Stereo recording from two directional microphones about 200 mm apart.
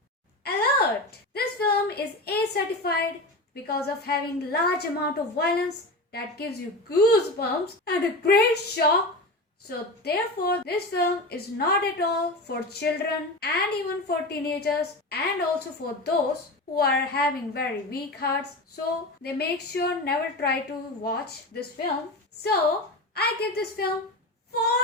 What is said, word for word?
Alert! This film is A certified because of having large amount of violence that gives you goosebumps and a great shock. So therefore, this film is not at all for children and even for teenagers and also for those who are having very weak hearts. So they make sure never try to watch this film. So I give this film four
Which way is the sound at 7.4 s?
50° left (ahead or behind).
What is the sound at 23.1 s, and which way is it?
A woman's voice, 50° left (ahead or behind).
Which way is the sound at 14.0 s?
50° left (ahead or behind).